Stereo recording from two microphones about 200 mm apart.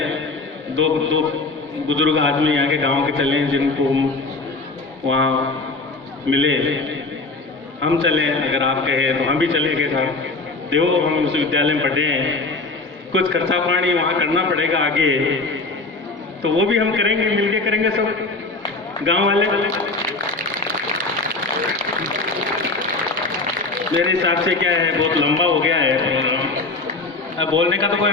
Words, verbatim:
दो दो बुजुर्ग आदमी यहाँ के गांव के चले जिनको हम वहाँ मिले, हम चले, अगर आप कहे तो हम भी चले गए साहब। देखो हम विश्वविद्यालय में पढ़े हैं, कुछ खर्चा पानी वहाँ करना पड़ेगा आगे, तो वो भी हम करेंगे, मिलके करेंगे सब गांव वाले। मेरे हिसाब से क्या है, बहुत लंबा हो गया है, अब बोलने का तो कोई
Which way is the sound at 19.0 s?
70° right (ahead or behind).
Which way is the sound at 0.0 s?
70° right (ahead or behind).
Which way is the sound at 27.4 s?
70° right (ahead or behind).